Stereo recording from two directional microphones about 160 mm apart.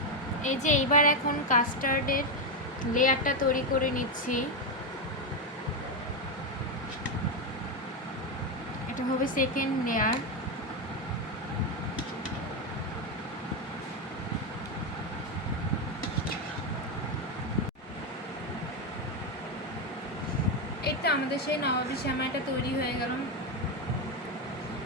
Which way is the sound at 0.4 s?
50° left (ahead or behind).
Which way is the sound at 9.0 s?
55° left (ahead or behind).